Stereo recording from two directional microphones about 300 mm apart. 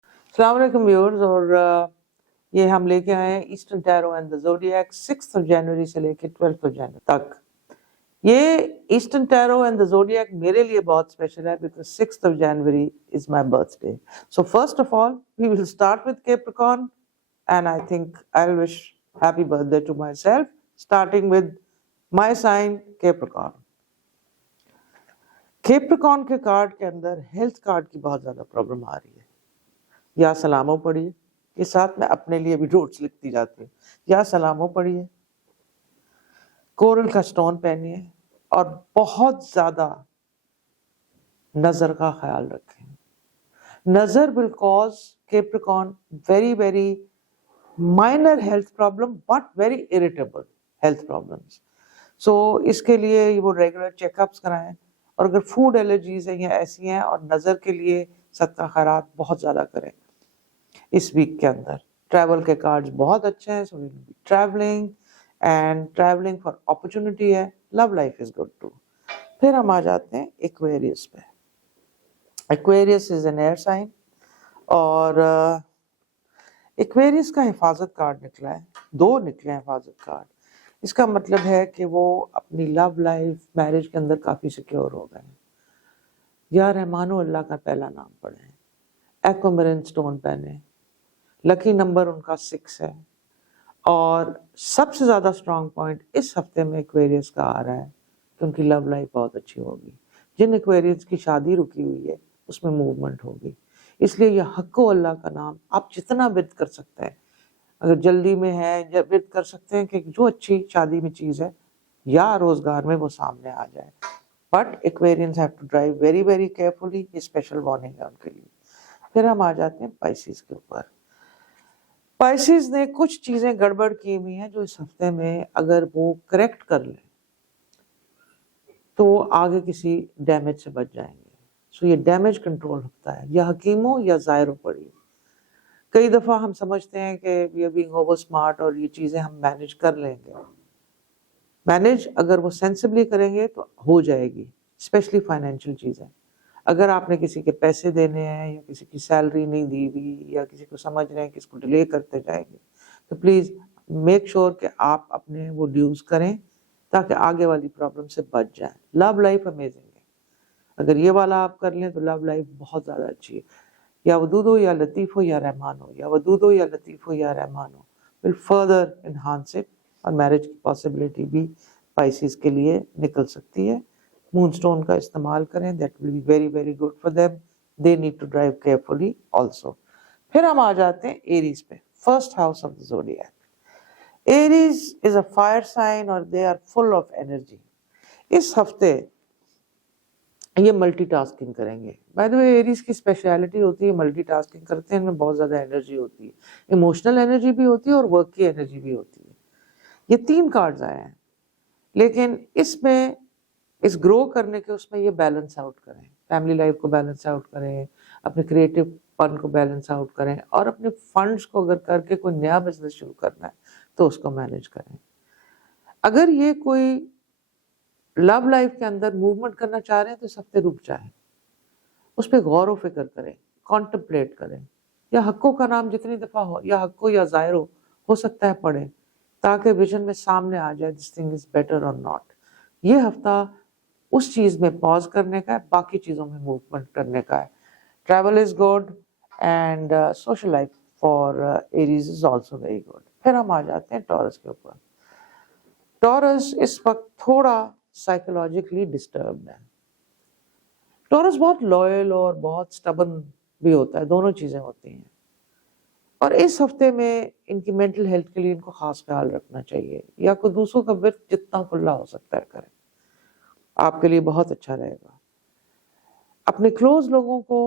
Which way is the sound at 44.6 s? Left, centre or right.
Centre.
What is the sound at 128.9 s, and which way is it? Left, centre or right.
Speech, centre.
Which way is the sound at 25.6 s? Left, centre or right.
Centre.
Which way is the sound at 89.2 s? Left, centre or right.
Centre.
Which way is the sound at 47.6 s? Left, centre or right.
Centre.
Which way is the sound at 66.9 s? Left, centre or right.
Centre.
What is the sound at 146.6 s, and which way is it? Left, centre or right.
A man's voice, centre.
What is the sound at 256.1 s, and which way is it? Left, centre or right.
A woman's voice, centre.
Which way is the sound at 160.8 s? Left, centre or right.
Centre.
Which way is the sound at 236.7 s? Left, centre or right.
Centre.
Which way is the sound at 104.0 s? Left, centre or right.
Centre.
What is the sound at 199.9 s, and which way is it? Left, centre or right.
Speech, centre.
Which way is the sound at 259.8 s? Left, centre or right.
Right.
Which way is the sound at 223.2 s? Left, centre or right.
Centre.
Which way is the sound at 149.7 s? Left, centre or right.
Right.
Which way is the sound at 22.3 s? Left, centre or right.
Centre.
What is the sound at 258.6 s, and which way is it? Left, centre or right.
A woman's voice, right.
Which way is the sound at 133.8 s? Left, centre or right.
Centre.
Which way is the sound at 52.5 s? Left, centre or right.
Centre.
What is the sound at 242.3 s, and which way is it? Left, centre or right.
Speech, centre.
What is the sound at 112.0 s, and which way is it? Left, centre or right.
Speech, centre.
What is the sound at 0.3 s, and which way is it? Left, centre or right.
Speech, centre.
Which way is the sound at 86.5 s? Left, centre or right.
Centre.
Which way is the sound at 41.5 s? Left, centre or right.
Centre.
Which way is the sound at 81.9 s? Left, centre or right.
Right.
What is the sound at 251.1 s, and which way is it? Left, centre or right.
A woman's voice, centre.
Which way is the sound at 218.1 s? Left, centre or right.
Centre.